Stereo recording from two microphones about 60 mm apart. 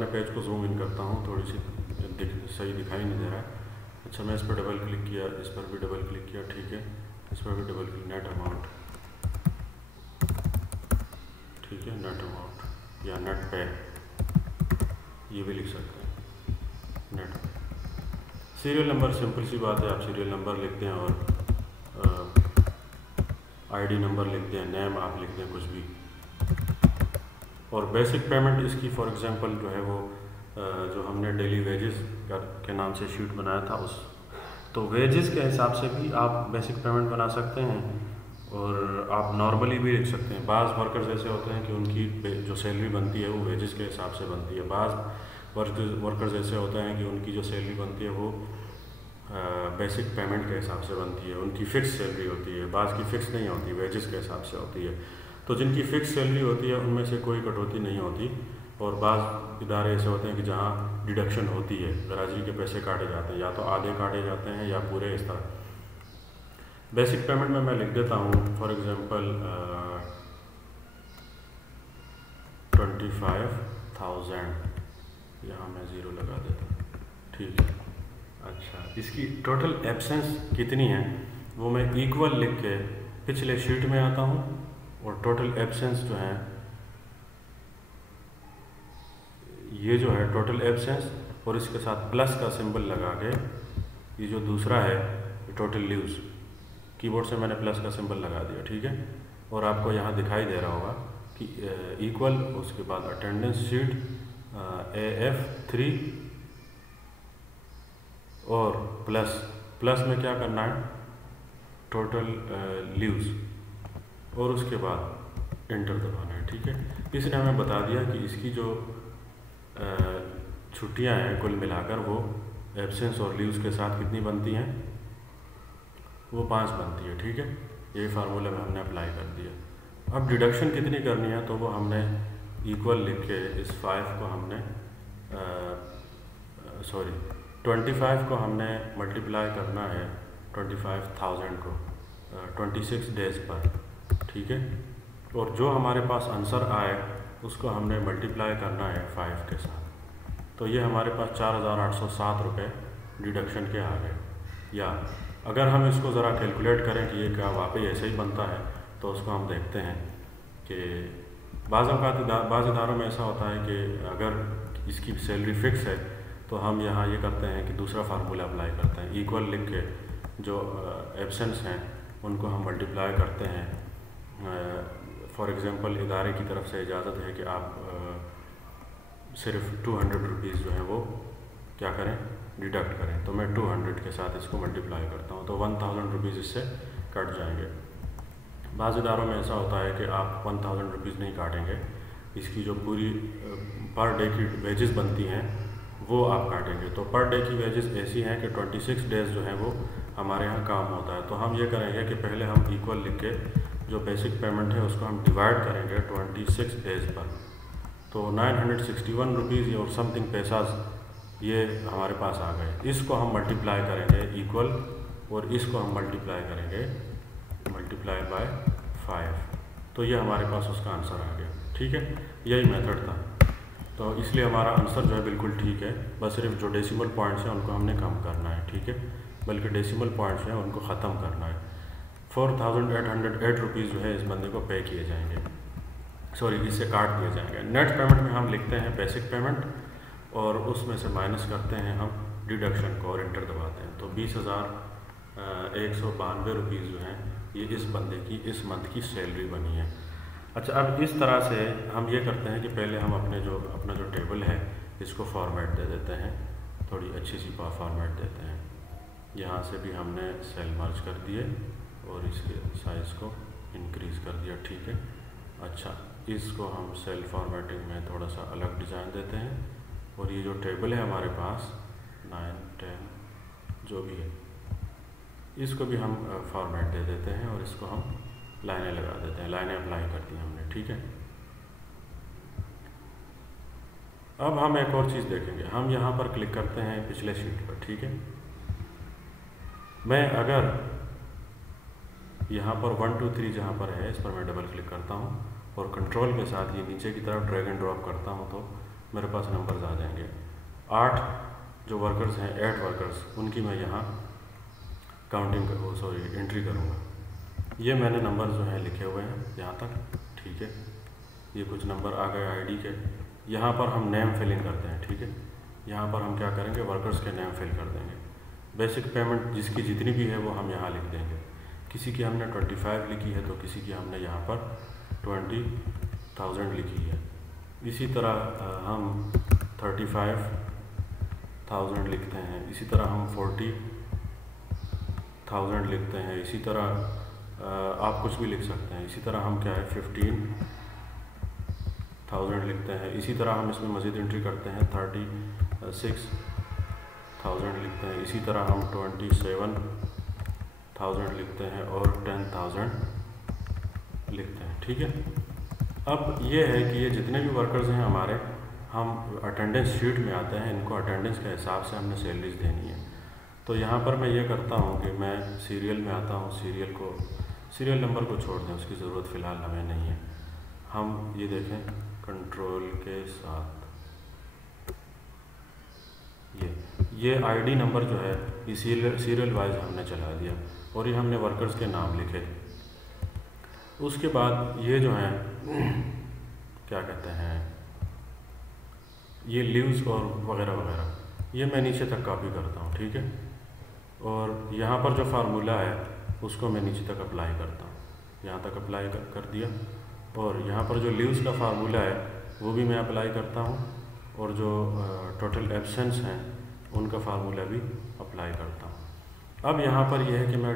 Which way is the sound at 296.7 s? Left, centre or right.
Centre.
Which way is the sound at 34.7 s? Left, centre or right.
Right.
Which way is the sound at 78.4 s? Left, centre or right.
Right.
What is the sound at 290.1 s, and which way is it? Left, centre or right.
A man's voice, centre.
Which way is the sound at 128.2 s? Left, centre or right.
Right.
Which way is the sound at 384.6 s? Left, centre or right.
Right.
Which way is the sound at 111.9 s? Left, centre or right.
Right.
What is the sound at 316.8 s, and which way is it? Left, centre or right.
A man's voice, centre.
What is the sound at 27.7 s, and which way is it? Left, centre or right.
A man's voice, right.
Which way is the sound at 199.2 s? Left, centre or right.
Right.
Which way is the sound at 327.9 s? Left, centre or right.
Centre.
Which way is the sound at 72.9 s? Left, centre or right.
Right.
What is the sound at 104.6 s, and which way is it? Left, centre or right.
Speech, centre.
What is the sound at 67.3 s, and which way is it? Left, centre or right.
A man's voice, right.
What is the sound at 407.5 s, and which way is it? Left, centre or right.
A man's voice, right.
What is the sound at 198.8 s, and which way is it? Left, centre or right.
Speech, centre.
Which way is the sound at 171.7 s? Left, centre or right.
Right.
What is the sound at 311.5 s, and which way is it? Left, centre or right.
Speech, right.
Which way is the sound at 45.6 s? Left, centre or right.
Right.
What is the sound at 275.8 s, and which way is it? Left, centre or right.
A man's voice, right.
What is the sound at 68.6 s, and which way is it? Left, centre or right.
A man's voice, right.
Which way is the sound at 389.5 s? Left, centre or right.
Centre.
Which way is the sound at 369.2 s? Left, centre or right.
Centre.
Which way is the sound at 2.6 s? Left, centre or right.
Centre.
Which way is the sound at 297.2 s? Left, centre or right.
Centre.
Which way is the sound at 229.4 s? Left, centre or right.
Right.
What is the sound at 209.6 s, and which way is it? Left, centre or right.
A man's voice, centre.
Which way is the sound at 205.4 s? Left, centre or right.
Right.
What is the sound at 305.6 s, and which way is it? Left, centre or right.
A man's voice, centre.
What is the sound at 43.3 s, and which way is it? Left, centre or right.
Speech, right.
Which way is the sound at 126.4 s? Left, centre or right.
Right.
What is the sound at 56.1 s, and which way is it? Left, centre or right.
A man's voice, centre.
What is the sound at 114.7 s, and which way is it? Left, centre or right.
A man's voice, right.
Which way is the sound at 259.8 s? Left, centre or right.
Right.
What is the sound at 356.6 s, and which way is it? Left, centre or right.
A man's voice, centre.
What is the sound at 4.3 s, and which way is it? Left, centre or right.
A man's voice, right.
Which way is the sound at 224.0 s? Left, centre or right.
Right.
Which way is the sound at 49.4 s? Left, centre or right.
Right.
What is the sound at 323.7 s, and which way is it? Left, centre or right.
A man's voice, centre.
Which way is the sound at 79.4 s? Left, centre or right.
Right.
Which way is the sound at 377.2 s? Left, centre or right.
Centre.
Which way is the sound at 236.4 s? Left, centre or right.
Centre.